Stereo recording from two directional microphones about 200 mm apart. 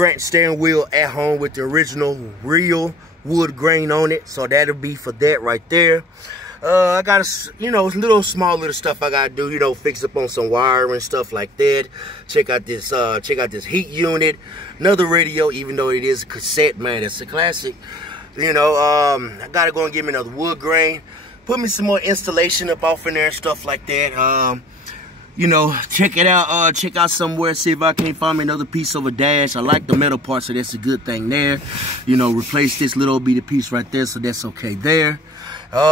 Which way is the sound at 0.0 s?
15° right (ahead or behind).